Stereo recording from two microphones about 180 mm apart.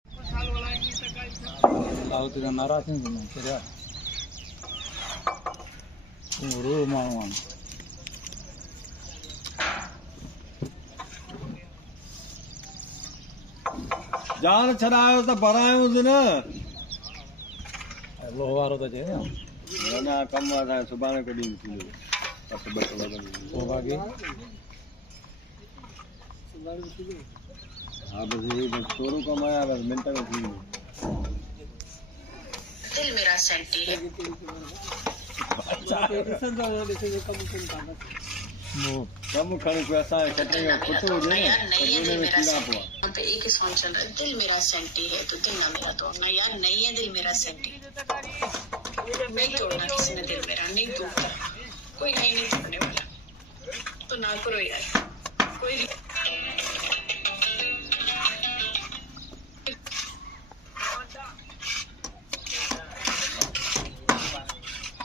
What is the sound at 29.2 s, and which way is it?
Speech, 60° left (ahead or behind).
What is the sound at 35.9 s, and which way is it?
Speech, 55° left (ahead or behind).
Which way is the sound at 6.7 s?
35° left (ahead or behind).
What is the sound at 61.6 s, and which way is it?
Rub, centre (ahead or behind).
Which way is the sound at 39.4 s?
55° left (ahead or behind).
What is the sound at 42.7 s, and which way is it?
Music, 45° left (ahead or behind).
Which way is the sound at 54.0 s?
45° left (ahead or behind).